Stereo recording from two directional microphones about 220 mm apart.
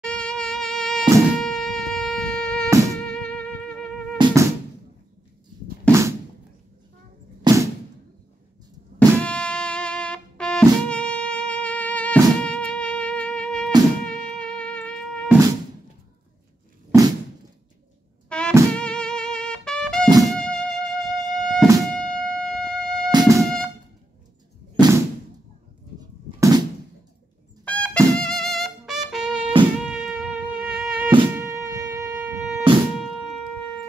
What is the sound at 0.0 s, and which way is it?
Music, 5° left (ahead or behind).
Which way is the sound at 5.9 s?
10° right (ahead or behind).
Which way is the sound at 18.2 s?
5° left (ahead or behind).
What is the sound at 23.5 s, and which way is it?
Violin, centre (ahead or behind).